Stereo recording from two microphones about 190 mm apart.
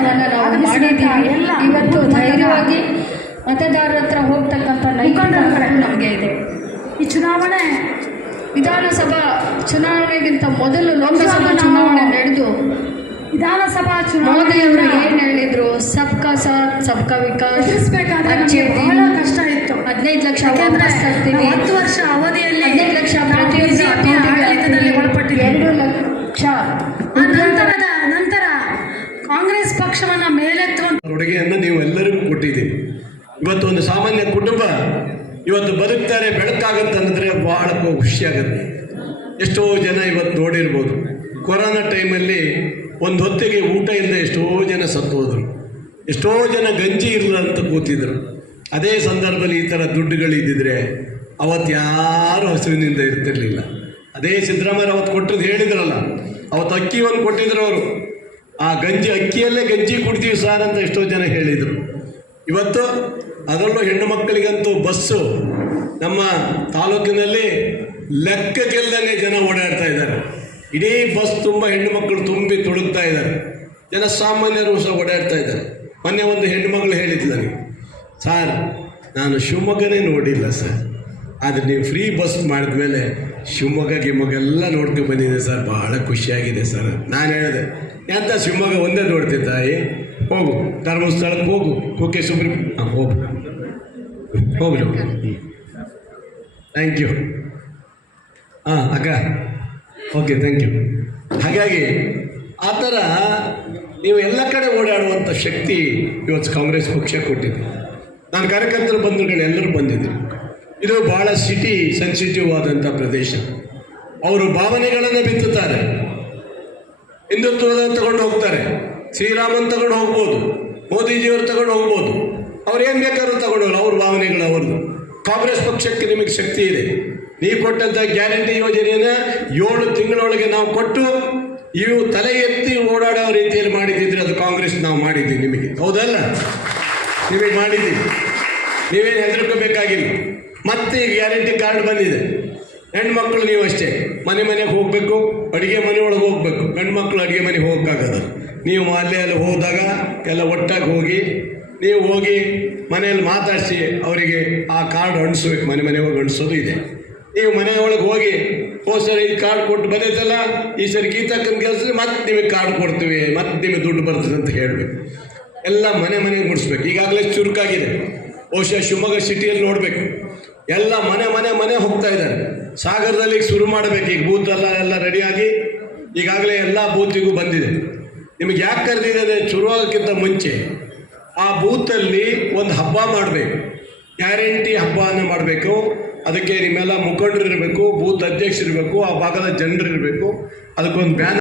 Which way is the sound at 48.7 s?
45° right (ahead or behind).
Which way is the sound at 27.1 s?
55° right (ahead or behind).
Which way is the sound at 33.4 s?
50° right (ahead or behind).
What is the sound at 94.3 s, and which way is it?
A man's voice, 50° right (ahead or behind).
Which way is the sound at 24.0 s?
55° right (ahead or behind).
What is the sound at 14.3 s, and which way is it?
A woman's voice, 45° right (ahead or behind).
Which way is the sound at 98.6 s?
50° right (ahead or behind).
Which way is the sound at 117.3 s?
50° right (ahead or behind).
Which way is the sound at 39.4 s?
50° right (ahead or behind).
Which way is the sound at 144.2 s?
50° right (ahead or behind).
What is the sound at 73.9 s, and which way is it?
A man's voice, 50° right (ahead or behind).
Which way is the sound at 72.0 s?
50° right (ahead or behind).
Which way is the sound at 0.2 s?
45° right (ahead or behind).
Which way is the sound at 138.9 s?
50° right (ahead or behind).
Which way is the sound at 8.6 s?
45° right (ahead or behind).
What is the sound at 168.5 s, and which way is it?
A man's voice, 50° right (ahead or behind).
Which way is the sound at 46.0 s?
45° right (ahead or behind).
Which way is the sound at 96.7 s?
50° right (ahead or behind).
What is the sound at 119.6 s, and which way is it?
A man's voice, 50° right (ahead or behind).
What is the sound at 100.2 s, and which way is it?
A man's voice, 50° right (ahead or behind).